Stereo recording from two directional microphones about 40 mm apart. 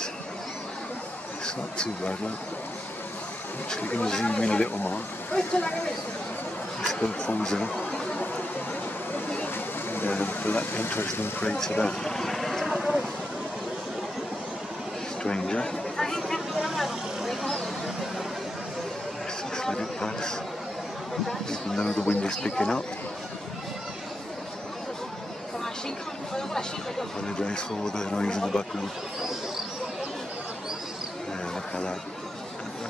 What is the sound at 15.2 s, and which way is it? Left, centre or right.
Speech, centre.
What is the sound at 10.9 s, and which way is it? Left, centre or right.
Speech, left.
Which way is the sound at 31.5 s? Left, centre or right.
Centre.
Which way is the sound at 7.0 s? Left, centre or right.
Left.